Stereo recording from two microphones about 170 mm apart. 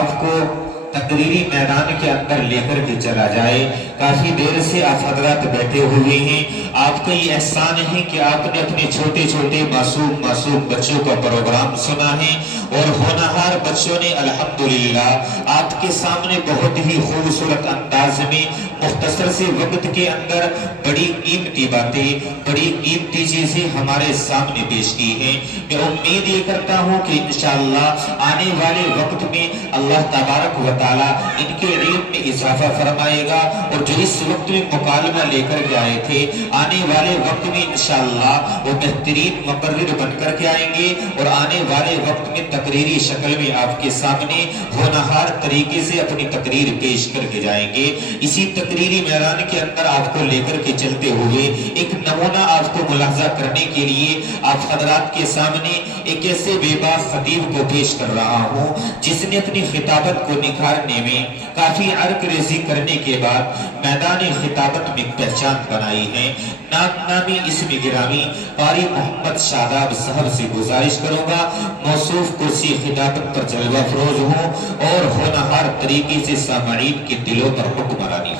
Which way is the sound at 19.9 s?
60° left (ahead or behind).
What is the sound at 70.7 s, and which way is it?
A man's voice, 60° left (ahead or behind).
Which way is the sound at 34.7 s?
60° left (ahead or behind).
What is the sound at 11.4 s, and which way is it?
A man's voice, 60° left (ahead or behind).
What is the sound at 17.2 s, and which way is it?
A man's voice, 60° left (ahead or behind).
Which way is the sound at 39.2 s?
60° left (ahead or behind).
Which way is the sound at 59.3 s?
60° left (ahead or behind).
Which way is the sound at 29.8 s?
60° left (ahead or behind).